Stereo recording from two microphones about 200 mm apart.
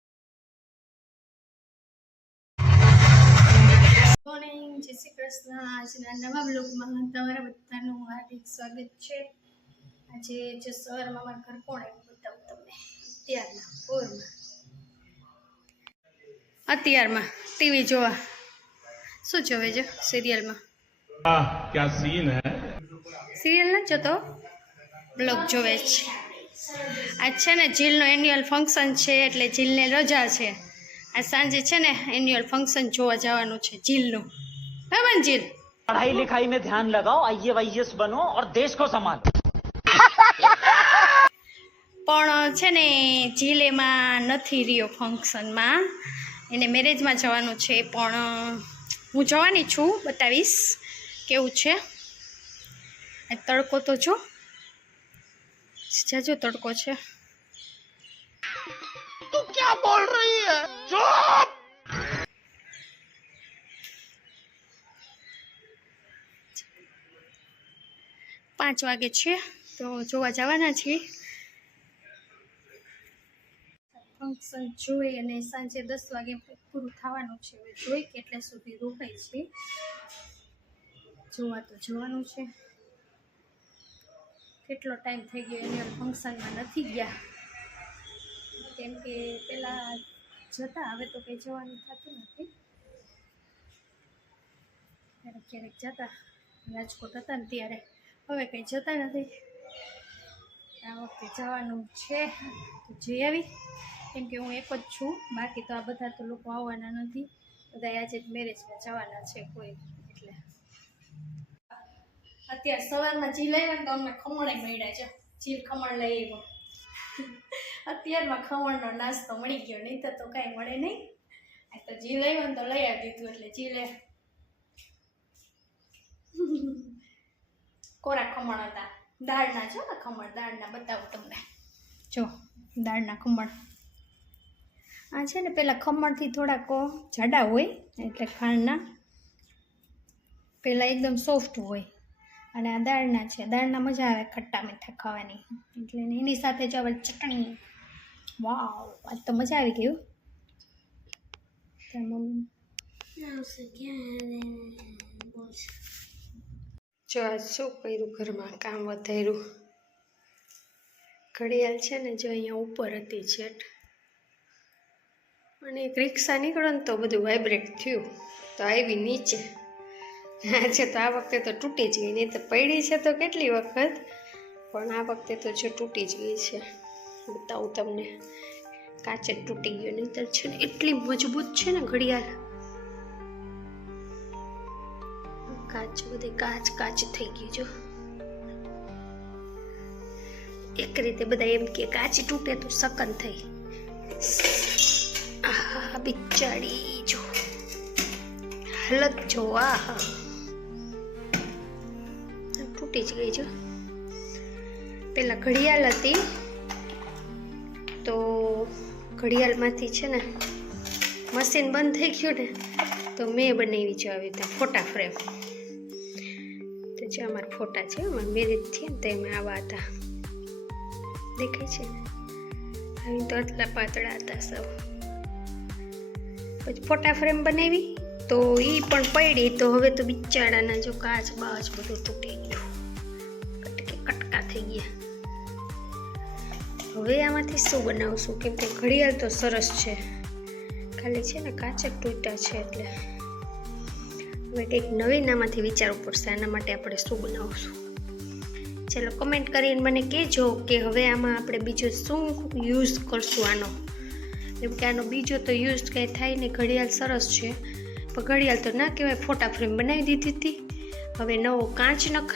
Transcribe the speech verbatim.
Morning, જય શ્રી કૃષ્ણ. આજના નવા બ્લોગમાં તમારા બધાનું હાર્દિક સ્વાગત છે. આજે જો સવારમાં મારા ઘર કોણ આવ્યું બતાવું તમને. અત્યારના પોરમાં અત્યારમાં ટીવી જોવા. શું જોવે છે સિરિયલમાં? ક્યાં સીન હે? સિરિયલ ન જોતો, બ્લોગ જોવે છે. આજ છે ને જીલનો એન્યુઅલ ફંક્શન છે એટલે જીલને રજા છે. આ સાંજે છે ને એન્યુઅલ ફંક્શન જોવા જવાનું છે જીલનું. બરાબર જીલ? पढ़ाई लिखाई में ध्यान लगाओ, आईएएस वाईएएस बनो और देश को संभालो. પણ છે ને જીલ એમાં નથી રહ્યો ફંક્શનમાં, એને મેરેજમાં જવાનું છે. પણ હું જવાની છું, બતાવીશ કેવું છે. તડકો તો જો જાજો તડકો છે. તું ક્યાં બોલ રહી હે? ચૂપ. પાંચ વાગે છે તો જોવા જવાના છીએ. ફંક્શન જોઈ અને સાંજે દસ વાગે પૂરું થવાનું છે. હવે જોઈ કેટલે સુધી રોકાય છે. જોવા તો જોવાનું છે. કેટલો ટાઈમ થઈ ગયો એન્યુઅલ ફંક્શનમાં નથી ગયા, કેમ કે પહેલાં જતા, હવે તો કંઈ જવાનું થતું નથી. ક્યારેક ક્યારેક જતા, રાજકોટ હતા ને ત્યારે. હવે કંઈ જતા નથી. આ વખતે જવાનું છે તો જઈ આવી, કેમ કે હું એક જ છું. બાકી તો આ બધા તો લોકો આવવાના નથી. બધા આજે જ મેરેજમાં જવાના છે કોઈ. એટલે અત્યારે સવારમાં જીલ આવ્યા ને તો અમને ખમણે મળ્યા છે. જીલ ખમણ લઈ આવ્યો. અત્યારમાં ખમણનો નાસ્તો મળી ગયો, નહીં તો તો કાંઈ મળે નહીં. આ તો જીલ આવ્યો ને તો લઈ આવી દીધું. એટલે જીલે કોરા ખમણ હતા, દાળના. જો ને ખમણ દાળના બતાવું તમને. જો દાળના ખમણ. આ છે ને પેલા ખમણથી થોડાક જાડા હોય, એટલે ખાંડના પેલા એકદમ સોફ્ટ હોય. અને આ દાળના છે. દાળના મજા આવે ખટ્ટા મીઠા ખાવાની. એટલે એની સાથે જો હવે ચટણી. વાવ, આજ તો મજા આવી ગયું. જો આજ શું કર્યું ઘરમાં કામ વધાર્યું. ઘડિયાળ છે ને જો અહીંયા ઉપર હતી છેટ, અને એક રિક્ષા નીકળો ને તો બધું વાઇબ્રેટ થયું તો આવી નીચે. છે તો આ વખતે તો તૂટી જ ગઈ. નહીં તો પડી છે તો કેટલી વખત, પણ આ વખતે તો જો તૂટી જ ગઈ છે. બતાવું તમને. કાચે તૂટી ગયો. નહીં તો છે ને એટલી મજબૂત છે ને ઘડિયાળ. કાચ બધે કાચ કાચ થઈ ગયું. જો એક રીતે બધા એમ કે કાચ તૂટે તો સકન થઈ. આહા બિચારી જો હાલત જો. આહા તૂટી જ ગઈ. જો પેલા ઘડિયાળ હતી તો ઘડિયાળમાંથી છે ને મશીન બંધ થઈ ગયું ને તો મેં બનાવી છે આવી રીતે ફોટા ફ્રેમ. તો જે અમારા ફોટા છે, અમારા મેરેજ થયા ને તો એમાં આવા હતા. દેખાય છે ને? આવી તો આટલા પાતળા હતા સૌ. પછી ફોટા ફ્રેમ બનાવી તો એ પણ પડી. તો હવે તો બિચારાના જો કાચ બાચ બધું તૂટી ગયું, કટકે કટકા થઈ ગયા. હવે આમાંથી શું બનાવશું? કેમ કે ઘડિયાળ તો સરસ છે, ખાલી છે ને કાચ જ તૂટ્યા છે. એટલે હવે કંઈક નવીન આમાંથી વિચારવું પડશે. આના માટે આપણે શું બનાવશું? ચાલો કમેન્ટ કરીને મને કહેજો કે હવે આમાં આપણે બીજો શું યુઝ કરશું આનો. કેમ કે આનો બીજો તો યુઝ કંઈ થાય નહીં. ઘડિયાળ સરસ છે, પણ ઘડિયાળ તો ના કહેવાય. ફોટા ફ્રેમ બનાવી દીધી હતી. હવે નવો કાચ નખાય.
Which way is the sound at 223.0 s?
Centre (ahead or behind).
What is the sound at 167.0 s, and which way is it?
A woman's voice, 5° right (ahead or behind).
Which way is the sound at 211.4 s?
10° right (ahead or behind).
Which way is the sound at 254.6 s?
Centre (ahead or behind).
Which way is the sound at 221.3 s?
Centre (ahead or behind).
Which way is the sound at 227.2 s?
Centre (ahead or behind).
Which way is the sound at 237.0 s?
5° right (ahead or behind).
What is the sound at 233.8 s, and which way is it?
Music, centre (ahead or behind).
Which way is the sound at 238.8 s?
10° right (ahead or behind).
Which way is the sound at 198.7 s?
5° right (ahead or behind).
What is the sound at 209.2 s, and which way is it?
A woman's voice, 20° right (ahead or behind).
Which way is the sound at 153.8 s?
55° right (ahead or behind).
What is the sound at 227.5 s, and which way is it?
A woman's voice, 15° right (ahead or behind).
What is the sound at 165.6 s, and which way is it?
A woman's voice, 5° right (ahead or behind).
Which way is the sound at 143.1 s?
10° left (ahead or behind).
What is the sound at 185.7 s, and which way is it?
A woman's voice, 25° right (ahead or behind).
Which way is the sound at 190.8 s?
Centre (ahead or behind).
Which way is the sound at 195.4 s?
20° right (ahead or behind).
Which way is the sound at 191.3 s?
5° right (ahead or behind).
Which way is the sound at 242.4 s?
15° right (ahead or behind).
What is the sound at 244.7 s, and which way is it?
Speech, 15° right (ahead or behind).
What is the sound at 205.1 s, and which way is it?
A woman's voice, 15° right (ahead or behind).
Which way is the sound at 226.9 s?
15° right (ahead or behind).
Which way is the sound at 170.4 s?
Centre (ahead or behind).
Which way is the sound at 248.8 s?
Centre (ahead or behind).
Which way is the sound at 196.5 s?
10° right (ahead or behind).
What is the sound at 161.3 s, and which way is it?
A woman's voice, 5° right (ahead or behind).